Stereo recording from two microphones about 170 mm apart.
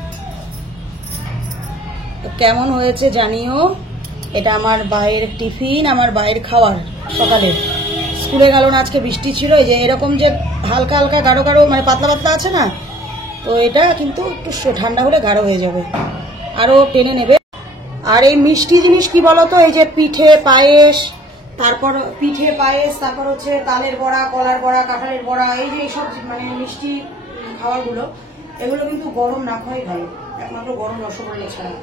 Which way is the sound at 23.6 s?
20° right (ahead or behind).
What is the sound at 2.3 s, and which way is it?
A woman's voice, 30° right (ahead or behind).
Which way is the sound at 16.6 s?
30° right (ahead or behind).